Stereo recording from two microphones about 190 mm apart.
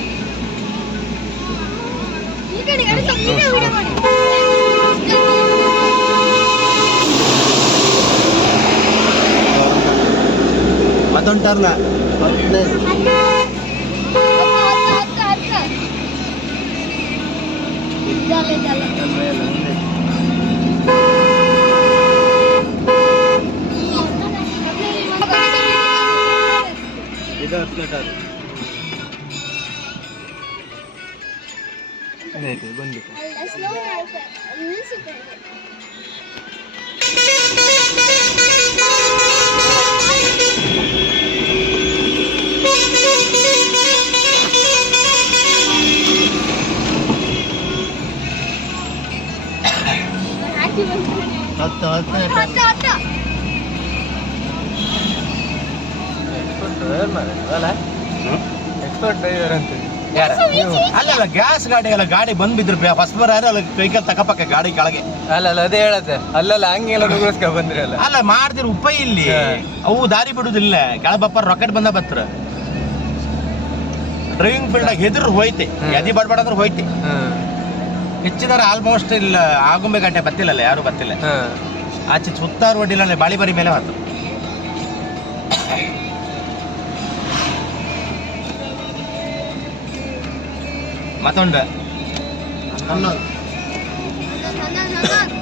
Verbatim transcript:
ಅದೊಂಟಾರಲ್ಲ ಇದು ಹತ್ಕಟಾರು ಏನಾಯ್ತು ಬಂದಿತ್ತು ಹತ್ತು ಹತ್ತು ಎಕ್ಸ್ಪರ್ಟ್ ಡ್ರೈವರ್ ಅಂತ ಅಲ್ಲ ಗ್ಯಾಸ್ ಗಾಡಿ ಅಲ್ಲ ಗಾಡಿ ಬಂದ್ ಬಿದ್ರು ಫಸ್ಟ್ ಬರ ಅಲ್ಲ ಕೈಕಲ್ ತಕಪಕ್ಕ ಗಾಡಿ ಕೆಳಗೆ ಅಲ್ಲ ಅಲ್ಲ ಅದೇ ಹೇಳತ್ತೆ ಅಲ್ಲಲ್ಲ ಹಂಗೆಲ್ಲ ನುಗ್ಗಿಸ್ಕೊ ಬಂದ್ರಿ ಅಲ್ಲ ಅಲ್ಲ ಮಾಡ್ದಿರ ಉಪ್ಪ ಇಲ್ಲಿ ಅವು ದಾರಿ ಬಿಡುದಿಲ್ಲ ಕೆಳ ಬಪ್ಪ ರಾಕೆಟ್ ಬಂದ ಬತ್ರ ಡ್ರೈವಿಂಗ್ ಫೀಲ್ಡ್ ಆಗ ಹೆದ್ರು ಹೋಯ್ತೆ ಎದಿ ಬಡ್ಬಾಡಂದ್ರೆ ಹೋಯ್ತೆ ಹೆಚ್ಚಿದಾರ ಆಲ್ಮೋಸ್ಟ್ ಇಲ್ಲ ಆಗುಂಬೆ ಗಂಟೆ ಬತ್ತಿಲ್ಲಲ್ಲ ಯಾರು ಬತ್ತಿಲ್ಲ ಆಚೆ ಸುತ್ತಾರು ಒಡ್ಡಿಲ್ಲ ಬಾಳಿ ಬರಿ ಮೇಲೆ ಹೊತ್ತು ಮತ್ತೊಂದು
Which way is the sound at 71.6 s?
50° left (ahead or behind).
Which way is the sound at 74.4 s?
50° left (ahead or behind).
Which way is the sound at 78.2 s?
60° left (ahead or behind).